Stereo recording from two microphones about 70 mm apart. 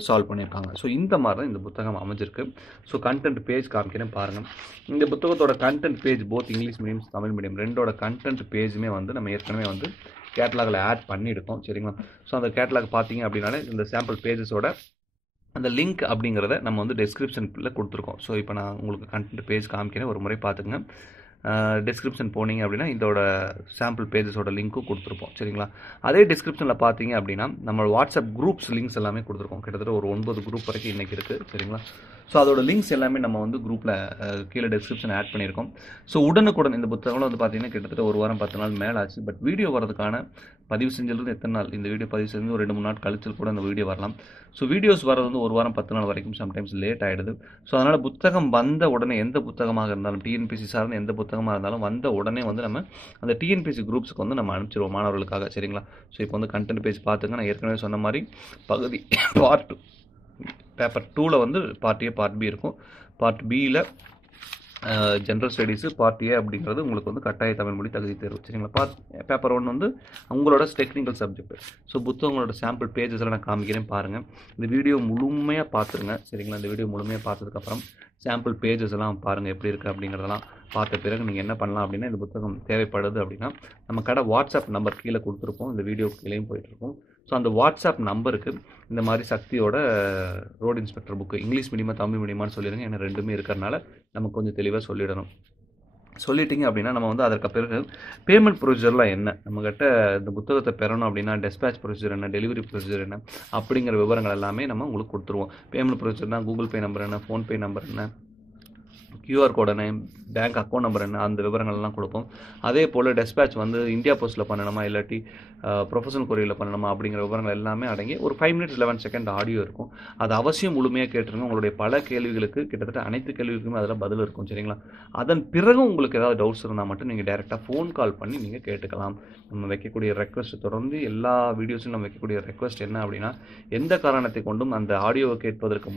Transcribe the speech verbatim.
Solve பண்ணியிருக்காங்க. So இந்த மாதிரி தான் இந்த புத்தகம் அமைஞ்சிருக்கு. ஸோ கண்டென்ட் பேஜ் காமிக்கிறேன் பாருங்கள். இந்த புத்தகத்தோட content page both English medium Tamil medium ரெண்டோட கண்டென்ட் பேஜுமே வந்து நம்ம ஏற்கனவே வந்து கேட்டலாகில் ஆட் பண்ணியிருக்கோம். சரிங்களா? ஸோ அந்த கேட்டலாக் பார்த்தீங்க அப்படின்னாலே இந்த சாம்பிள் பேஜஸோட அந்த லிங்க் அப்படிங்கிறத நம்ம வந்து டெஸ்கிரிப்ஷனில் கொடுத்துருக்கோம். ஸோ இப்போ நான் உங்களுக்கு கண்டென்ட் பேஜ் காமிக்கிறேன், ஒரு முறை பார்த்துங்க. டிஸ்கிரிப்ஷன் போனீங்க அப்படின்னா இதோட சாம்பிள் பேஜஸோட லிங்க்கும் கொடுத்துருப்போம். சரிங்களா? அதே டிஸ்கிரிப்ஷனில் பார்த்தீங்க அப்படின்னா நம்ம வாட்ஸ்அப் குரூப்ஸ் லிங்க்ஸ் எல்லாமே கொடுத்துருக்கோம். கிட்டத்தட்ட ஒரு ஒன்பது குரூப் வரைக்கும் இன்றைக்கி இருக்குது. சரிங்களா? ஸோ அதோட லிங்க்ஸ் எல்லாமே நம்ம வந்து குரூப்பில் கீழே டிஸ்கிரிப்ஷன் ஆட் பண்ணியிருக்கோம். ஸோ உடனுக்குடன் இந்த புத்தகம் வந்து பார்த்தீங்கன்னா கிட்டத்தட்ட ஒரு வாரம் பத்து நாள் மேலே ஆச்சு. பட் வீடியோ வரதுக்கான பதிவு செஞ்சது எத்தனை நாள், இந்த வீடியோ பதிவு செஞ்சு ஒரு ரெண்டு மூணு நாள் கழிச்சு கூட அந்த வீடியோ வரலாம். ஸோ வீடியோஸ் வரது வந்து ஒரு வாரம் பத்து நாள் வரைக்கும் சம்டைம்ஸ் லேட் ஆகிடுது. ஸோ அதனால் புத்தகம் வந்த உடனே எந்த புத்தகமாக இருந்தாலும் டிஎன்பிசி சார்ந்த எந்த புத்தகமாக இருந்தாலும் வந்த உடனே வந்து நம்ம அந்த டிஎன்பிசி குரூப்ஸுக்கு வந்து நம்ம அனுப்பிச்சிடுவோம் மாணவர்களுக்காக. சரிங்களா? ஸோ இப்போ வந்து கண்டென்ட் பேஜ் பார்த்துங்க. நான் ஏற்கனவே சொன்ன மாதிரி பகுதி பார்ட் டூ பேப்பர் டூவில் வந்து பார்ட் ஏ பார்ட் பி இருக்கும். பார்ட் பியில் ஜென்ரல் ஸ்டடீஸு, பார்ட் ஏ அப்படிங்கிறது உங்களுக்கு வந்து கட்டாய தமிழ் மொழி தகுதி தேர்வு. சரிங்களா? பார்ட் பேப்பர் ஒன் வந்து உங்களோட டெக்னிக்கல் சப்ஜெக்ட். ஸோ புத்தகங்களோட சாம்பிள் பேஜஸில் நான் காமிக்கிறேன் பாருங்கள். இந்த வீடியோ முழுமையாக பார்த்துருங்க. சரிங்களா? இந்த வீடியோ முழுமையாக பார்த்ததுக்கப்புறம் சாம்பிள் பேஜஸ் எல்லாம் பாருங்கள் எப்படி இருக்குது அப்படிங்கிறதெல்லாம் பார்த்த பிறகு நீங்கள் என்ன பண்ணலாம் அப்படின்னா, இந்த புத்தகம் தேவைப்படுது அப்படின்னா நம்ம கடை வாட்ஸ்அப் நம்பர் கீழே கொடுத்துருப்போம். இந்த வீடியோ கீழேயும் போயிட்டுருக்கோம். ஸோ அந்த வாட்ஸ்அப் நம்பருக்கு இந்த மாதிரி சக்தியோட ரோடு இன்ஸ்பெக்டர் புக்கு இங்கிலீஷ் மீடியமாக தமிழ் மீடியமானு சொல்லிடுங்க. ஏன்னா ரெண்டுமே இருக்கிறனால நம்ம கொஞ்சம் தெளிவாக சொல்லிடணும். சொல்லிட்டீங்க அப்படின்னா நம்ம வந்து அதற்கு பிறகு பேமெண்ட் ப்ரொசீஜர்லாம் என்ன, நம்மக்கிட்ட இந்த புத்தகத்தை பெறணும் அப்படின்னா டெஸ்பேச் ப்ரொசீஜர் என்ன, டெலிவரி ப்ரொசீஜர் என்ன அப்படிங்கிற விவரங்கள் எல்லாமே நம்ம உங்களுக்கு கொடுத்துருவோம். பேமெண்ட் ப்ரொசீஜர்னால் கூகுள் பே நம்பர் என்ன, ஃபோன்பே நம்பர் என்ன, கியூஆர் கோட் என்ன, பேங்க் அக்கௌண்ட் நம்பர் என்ன, அந்த விவரங்கள்லாம் கொடுப்போம். அதே போல் டெஸ்பேச் வந்து இந்தியா போஸ்ட்டில் பண்ணணுமா இல்லாட்டி ப்ரொஃபஷனல் கொரியரில் பண்ணணுமா அப்படிங்கிற விவரங்கள் எல்லாமே அடங்கி ஒரு five minutes eleven second audio இருக்கும். அது அவசியம் முழுமையாக கேட்டுருங்க. உங்களுடைய பல கேள்விகளுக்கு கிட்டத்தட்ட அனைத்து கேள்விகளுக்குமே அதில் பதில் இருக்கும். சரிங்களா? அதன் பிறகு உங்களுக்கு ஏதாவது டவுட்ஸ் இருந்தால் மட்டும் நீங்கள் டேரெக்டாக ஃபோன் கால் பண்ணி நீங்கள் கேட்டுக்கலாம். நம்ம வைக்கக்கூடிய ரெக்வஸ்ட் தொடர்ந்து எல்லா வீடியோஸும் நம்ம வைக்கக்கூடிய ரெக்வஸ்ட் என்ன அப்படின்னா, எந்த காரணத்தை கொண்டும் அந்த ஆடியோவை கேட்பதற்கு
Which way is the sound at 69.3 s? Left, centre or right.
Left.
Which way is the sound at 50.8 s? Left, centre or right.
Centre.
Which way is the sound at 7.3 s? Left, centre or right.
Left.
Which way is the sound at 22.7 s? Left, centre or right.
Left.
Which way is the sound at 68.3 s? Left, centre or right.
Centre.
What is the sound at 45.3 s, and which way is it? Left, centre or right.
Speech, centre.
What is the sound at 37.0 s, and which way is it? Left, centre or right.
Speech, centre.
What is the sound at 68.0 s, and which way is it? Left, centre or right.
Speech, left.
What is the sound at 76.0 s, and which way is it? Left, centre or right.
Speech, left.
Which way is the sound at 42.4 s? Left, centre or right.
Centre.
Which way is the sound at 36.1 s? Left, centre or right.
Centre.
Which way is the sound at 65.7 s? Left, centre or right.
Left.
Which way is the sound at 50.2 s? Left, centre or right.
Left.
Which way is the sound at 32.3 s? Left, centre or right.
Left.